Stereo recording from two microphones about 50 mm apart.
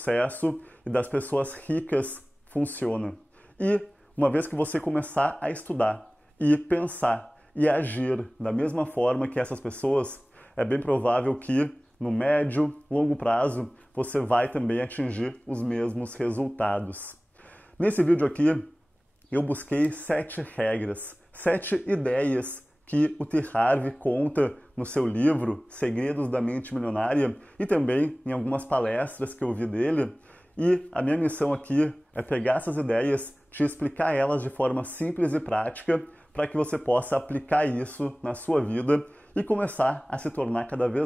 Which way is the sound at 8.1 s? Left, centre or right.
Centre.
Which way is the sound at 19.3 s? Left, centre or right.
Left.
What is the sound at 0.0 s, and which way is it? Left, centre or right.
Speech, left.